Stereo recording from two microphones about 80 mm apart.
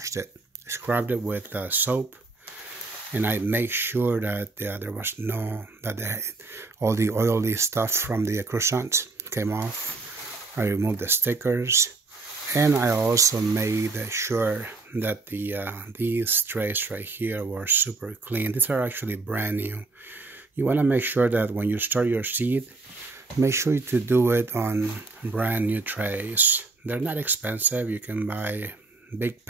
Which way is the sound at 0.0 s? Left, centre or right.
Right.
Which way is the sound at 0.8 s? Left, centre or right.
Right.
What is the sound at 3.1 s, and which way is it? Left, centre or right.
Speech, right.